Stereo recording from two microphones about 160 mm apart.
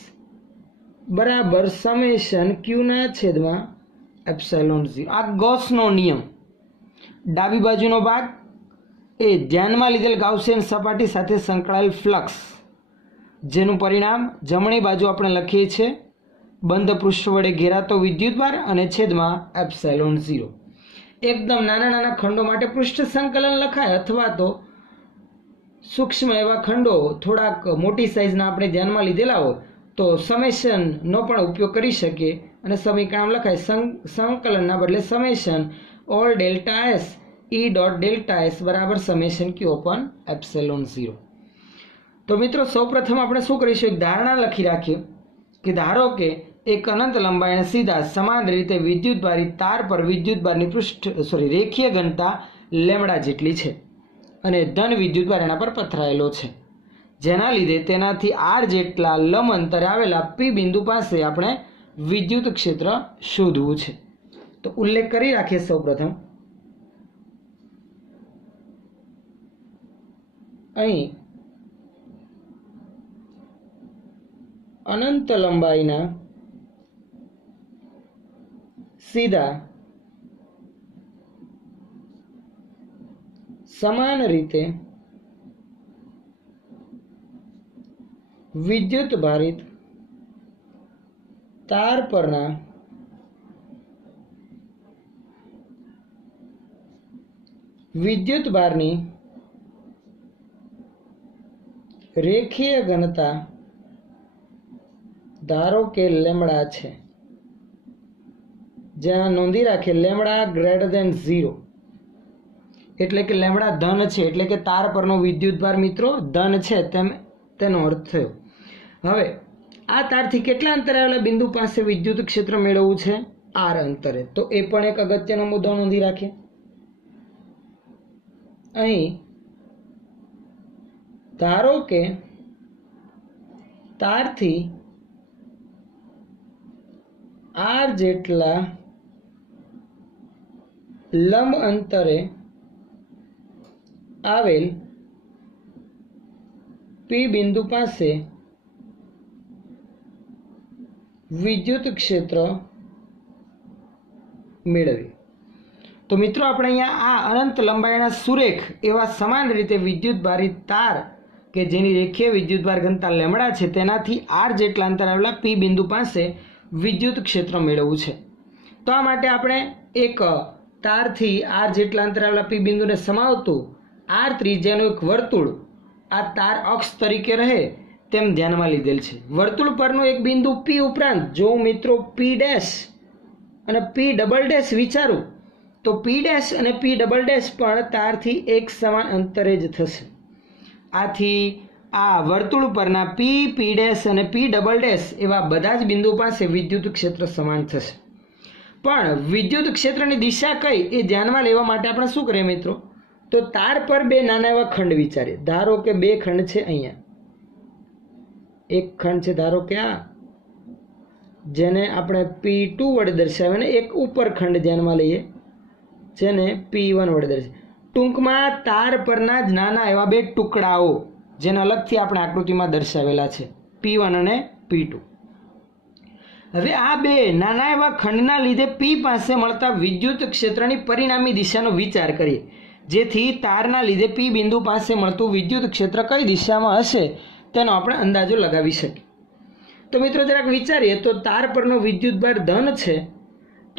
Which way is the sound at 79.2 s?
55° left (ahead or behind).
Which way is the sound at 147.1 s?
55° left (ahead or behind).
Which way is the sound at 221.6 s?
40° left (ahead or behind).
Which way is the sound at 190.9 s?
50° left (ahead or behind).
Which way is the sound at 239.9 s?
60° left (ahead or behind).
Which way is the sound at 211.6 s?
55° left (ahead or behind).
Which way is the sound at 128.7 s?
55° left (ahead or behind).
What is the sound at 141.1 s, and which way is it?
Speech, 55° left (ahead or behind).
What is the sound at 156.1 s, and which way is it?
Speech, 45° left (ahead or behind).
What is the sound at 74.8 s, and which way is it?
Speech, 50° left (ahead or behind).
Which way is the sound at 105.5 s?
55° left (ahead or behind).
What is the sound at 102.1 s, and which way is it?
Speech, 55° left (ahead or behind).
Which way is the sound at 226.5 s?
50° left (ahead or behind).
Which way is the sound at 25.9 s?
60° left (ahead or behind).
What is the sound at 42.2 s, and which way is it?
Speech, 50° left (ahead or behind).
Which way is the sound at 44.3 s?
45° left (ahead or behind).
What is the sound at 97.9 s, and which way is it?
Speech, 55° left (ahead or behind).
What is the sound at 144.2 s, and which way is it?
Speech, 55° left (ahead or behind).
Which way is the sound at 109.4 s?
55° left (ahead or behind).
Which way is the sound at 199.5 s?
55° left (ahead or behind).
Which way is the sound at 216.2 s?
55° left (ahead or behind).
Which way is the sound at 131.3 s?
55° left (ahead or behind).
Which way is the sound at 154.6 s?
60° left (ahead or behind).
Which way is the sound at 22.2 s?
60° left (ahead or behind).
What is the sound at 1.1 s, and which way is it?
Speech, 60° left (ahead or behind).